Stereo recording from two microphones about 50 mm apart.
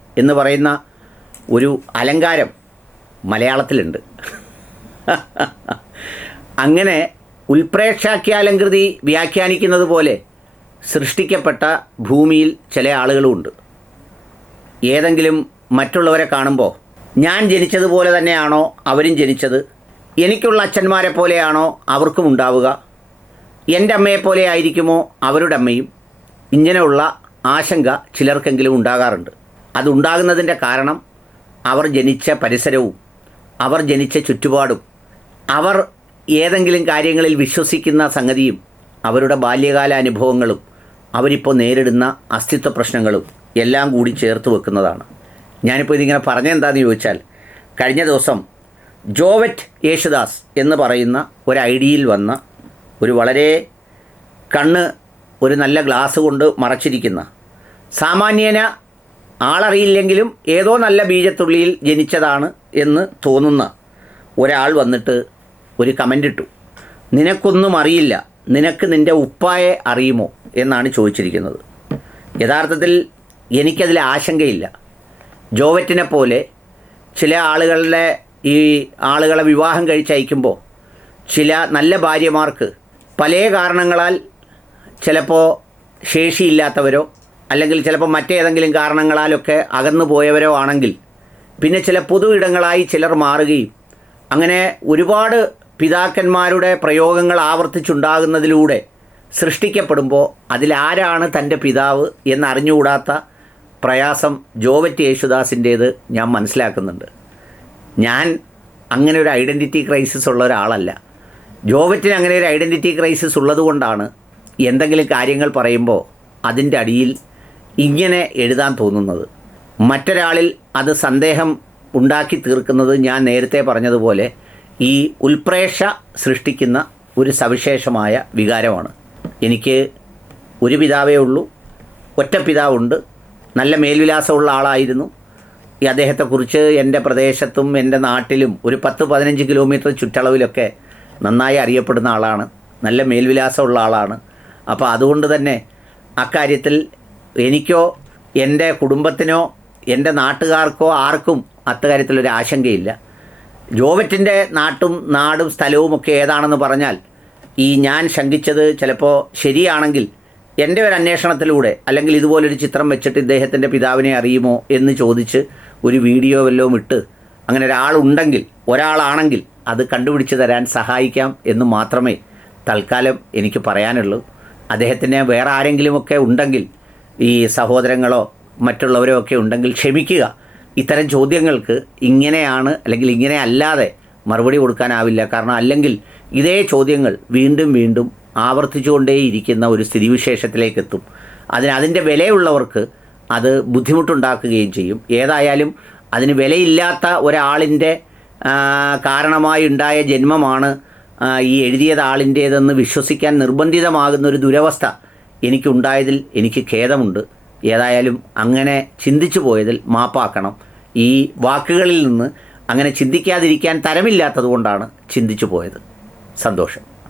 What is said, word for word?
എന്ന് പറയുന്ന ഒരു അലങ്കാരം മലയാളത്തിലുണ്ട്. അങ്ങനെ ഉൽപ്രേക്ഷാഖ്യാലങ്കൃതി വ്യാഖ്യാനിക്കുന്നത് പോലെ സൃഷ്ടിക്കപ്പെട്ട ഭൂമിയിൽ ചില ആളുകളുമുണ്ട്. ഏതെങ്കിലും മറ്റുള്ളവരെ കാണുമ്പോൾ ഞാൻ ജനിച്ചതുപോലെ തന്നെയാണോ അവരും ജനിച്ചത്, എനിക്കുള്ള അച്ഛന്മാരെ പോലെയാണോ അവർക്കും ഉണ്ടാവുക, എൻ്റെ അമ്മയെപ്പോലെ ആയിരിക്കുമോ അവരുടെ അമ്മയും, ഇങ്ങനെയുള്ള ആശങ്ക ചിലർക്കെങ്കിലും ഉണ്ടാകാറുണ്ട്. അതുണ്ടാകുന്നതിൻ്റെ കാരണം അവർ ജനിച്ച പരിസരവും അവർ ജനിച്ച ചുറ്റുപാടും അവർ ഏതെങ്കിലും കാര്യങ്ങളിൽ വിശ്വസിക്കുന്ന സംഗതിയും അവരുടെ ബാല്യകാല അനുഭവങ്ങളും അവരിപ്പോൾ നേരിടുന്ന അസ്തിത്വ പ്രശ്നങ്ങളും എല്ലാം കൂടി ചേർത്ത് വെക്കുന്നതാണ്. ഞാനിപ്പോൾ ഇതിങ്ങനെ പറഞ്ഞെന്താണെന്ന് ചോദിച്ചാൽ, കഴിഞ്ഞ ദിവസം ജോവറ്റ് യേശുദാസ് എന്ന് പറയുന്ന ഒരു ഐ ഡിയിൽ വന്ന ഒരു വളരെ കണ്ണ് ഒരു നല്ല ഗ്ലാസ് കൊണ്ട് മറച്ചിരിക്കുന്ന, സാമാന്യേന ആളറിയില്ലെങ്കിലും ഏതോ നല്ല ബീജത്തുള്ളിയിൽ ജനിച്ചതാണ് എന്ന് തോന്നുന്ന ഒരാൾ വന്നിട്ട് ഒരു കമൻ്റ് ഇട്ടു. നിനക്കൊന്നും അറിയില്ല, നിനക്ക് നിൻ്റെ ഉപ്പായെ അറിയുമോ എന്നാണ് ചോദിച്ചിരിക്കുന്നത്. യഥാർത്ഥത്തിൽ എനിക്കതിൽ ആശങ്കയില്ല. ജോവറ്റിനെ പോലെ ചില ആളുകളുടെ ഈ ആളുകളെ വിവാഹം കഴിച്ചയക്കുമ്പോൾ ചില നല്ല ഭാര്യമാർക്ക് പല കാരണങ്ങളാൽ ചിലപ്പോൾ ശേഷിയില്ലാത്തവരോ അല്ലെങ്കിൽ ചിലപ്പോൾ മറ്റേതെങ്കിലും കാരണങ്ങളാലൊക്കെ അകന്നു പോയവരോ ആണെങ്കിൽ പിന്നെ ചില പൊതു ഇടങ്ങളായി ചിലർ മാറുകയും അങ്ങനെ ഒരുപാട് പിതാക്കന്മാരുടെ പ്രയോഗങ്ങൾ ആവർത്തിച്ചുണ്ടാകുന്നതിലൂടെ സൃഷ്ടിക്കപ്പെടുമ്പോൾ അതിലാരാണ് തൻ്റെ പിതാവ് എന്നറിഞ്ഞുകൂടാത്ത പ്രയാസം ജോവറ്റ് യേശുദാസിൻ്റേത് ഞാൻ മനസ്സിലാക്കുന്നുണ്ട്. ഞാൻ അങ്ങനെ ഒരു ഐഡൻറ്റിറ്റി ക്രൈസിസ് ഉള്ള ഒരാളല്ല. ജോവറ്റിന് അങ്ങനെ ഒരു ഐഡൻറ്റിറ്റി ക്രൈസിസ് ഉള്ളതുകൊണ്ടാണ് എന്തെങ്കിലും കാര്യങ്ങൾ പറയുമ്പോൾ അതിൻ്റെ അടിയിൽ ഇങ്ങനെ എഴുതാൻ തോന്നുന്നത്. മറ്റൊരാളിൽ അത് സന്ദേഹം ഉണ്ടാക്കി തീർക്കുന്നത് ഞാൻ നേരത്തെ പറഞ്ഞതുപോലെ ഈ ഉൽപ്രേക്ഷ സൃഷ്ടിക്കുന്ന ഒരു സവിശേഷമായ വികാരമാണ്. എനിക്ക് ഒരു പിതാവേ ഉള്ളൂ, ഒറ്റ പിതാവുണ്ട്, നല്ല മേൽവിലാസമുള്ള ആളായിരുന്നു. ഈ അദ്ദേഹത്തെക്കുറിച്ച് എൻ്റെ പ്രദേശത്തും എൻ്റെ നാട്ടിലും ഒരു പത്ത് പതിനഞ്ച് കിലോമീറ്റർ ചുറ്റളവിലൊക്കെ നന്നായി അറിയപ്പെടുന്ന ആളാണ്, നല്ല മേൽവിലാസമുള്ള ആളാണ്. അപ്പോൾ അതുകൊണ്ട് തന്നെ അക്കാര്യത്തിൽ എനിക്കോ എൻ്റെ കുടുംബത്തിനോ എൻ്റെ നാട്ടുകാർക്കോ ആർക്കും അത്തരത്തിലൊരു ആശങ്കയില്ല. ജോവറ്റിൻ്റെ നാട്ടും നാടും സ്ഥലവുമൊക്കെ ഏതാണെന്ന് പറഞ്ഞാൽ ഈ ഞാൻ ശങ്കിച്ചത് ചിലപ്പോൾ ശരിയാണെങ്കിൽ എൻ്റെ ഒരു അന്വേഷണത്തിലൂടെ അല്ലെങ്കിൽ ഇതുപോലൊരു ചിത്രം വെച്ചിട്ട് ഇദ്ദേഹത്തിൻ്റെ പിതാവിനെ അറിയുമോ എന്ന് ചോദിച്ച് ഒരു വീഡിയോ വല്ലതും ഇട്ട് അങ്ങനെ ഒരാളുണ്ടെങ്കിൽ ഒരാളാണെങ്കിൽ അത് കണ്ടുപിടിച്ച് തരാൻ സഹായിക്കാം എന്ന് മാത്രമേ തൽക്കാലം എനിക്ക് പറയാനുള്ളൂ. അദ്ദേഹത്തിന് വേറെ ആരെങ്കിലുമൊക്കെ ഉണ്ടെങ്കിൽ, ഈ സഹോദരങ്ങളോ മറ്റുള്ളവരോ ഒക്കെ ഉണ്ടെങ്കിൽ ക്ഷമിക്കുക. ഇത്തരം ചോദ്യങ്ങൾക്ക് ഇങ്ങനെയാണ് അല്ലെങ്കിൽ ഇങ്ങനെ അല്ലാതെ മറുപടി കൊടുക്കാനാവില്ല. കാരണം അല്ലെങ്കിൽ ഇതേ ചോദ്യങ്ങൾ വീണ്ടും വീണ്ടും ആവർത്തിച്ചുകൊണ്ടേയിരിക്കുന്ന ഒരു സ്ഥിതിവിശേഷത്തിലേക്ക് എത്തും. അതിന് അതിൻ്റെ വിലയുള്ളവർക്ക് അത് ബുദ്ധിമുട്ടുണ്ടാക്കുകയും ചെയ്യും. ഏതായാലും അതിന് വിലയില്ലാത്ത ഒരാളിൻ്റെ കാരണമായി ഉണ്ടായ ജന്മമാണ് ഈ എഴുതിയത് ആളിൻ്റേതെന്ന് വിശ്വസിക്കാൻ നിർബന്ധിതമാകുന്ന ഒരു ദുരവസ്ഥ എനിക്കുണ്ടായതിൽ എനിക്ക് ഖേദമുണ്ട്. ഏതായാലും അങ്ങനെ ചിന്തിച്ചു പോയതിൽ മാപ്പാക്കണം. ഈ വാക്കുകളിൽ നിന്ന് അങ്ങനെ ചിന്തിക്കാതിരിക്കാൻ തരമില്ലാത്തത് കൊണ്ടാണ് ചിന്തിച്ചു പോയത്. സന്തോഷം.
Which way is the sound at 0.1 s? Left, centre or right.
Right.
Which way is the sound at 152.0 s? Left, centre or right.
Right.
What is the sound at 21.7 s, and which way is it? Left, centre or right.
Speech, right.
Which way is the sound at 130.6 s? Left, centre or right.
Right.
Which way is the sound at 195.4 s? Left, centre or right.
Right.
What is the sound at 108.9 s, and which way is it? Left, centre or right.
Speech, right.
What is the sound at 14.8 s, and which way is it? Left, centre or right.
Speech, right.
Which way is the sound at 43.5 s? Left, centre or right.
Right.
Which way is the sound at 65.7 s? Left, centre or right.
Right.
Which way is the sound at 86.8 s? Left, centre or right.
Right.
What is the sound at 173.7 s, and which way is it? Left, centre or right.
Speech, right.